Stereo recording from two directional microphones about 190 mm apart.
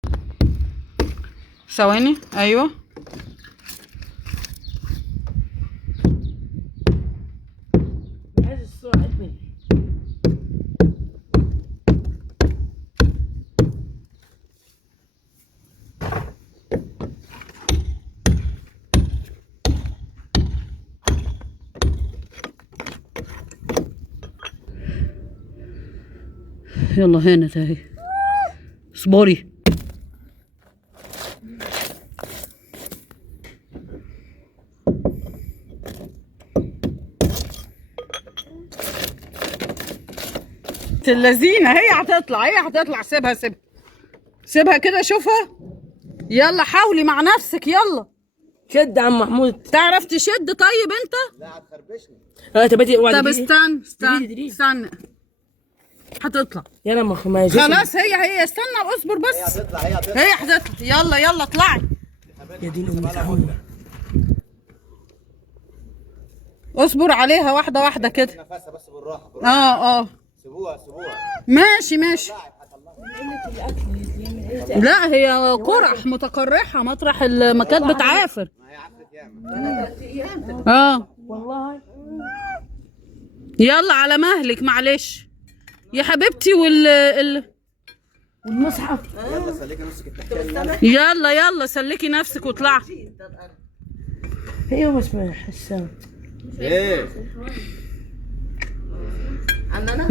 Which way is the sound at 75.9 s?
45° left (ahead or behind).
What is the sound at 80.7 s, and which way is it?
Speech, 35° left (ahead or behind).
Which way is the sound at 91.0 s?
30° left (ahead or behind).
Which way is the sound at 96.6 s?
20° left (ahead or behind).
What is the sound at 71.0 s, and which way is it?
Speech, 15° right (ahead or behind).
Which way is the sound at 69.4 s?
15° right (ahead or behind).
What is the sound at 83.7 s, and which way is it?
A woman's voice, 25° left (ahead or behind).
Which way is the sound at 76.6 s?
55° left (ahead or behind).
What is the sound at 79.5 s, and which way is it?
Speech, 20° right (ahead or behind).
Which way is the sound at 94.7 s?
35° left (ahead or behind).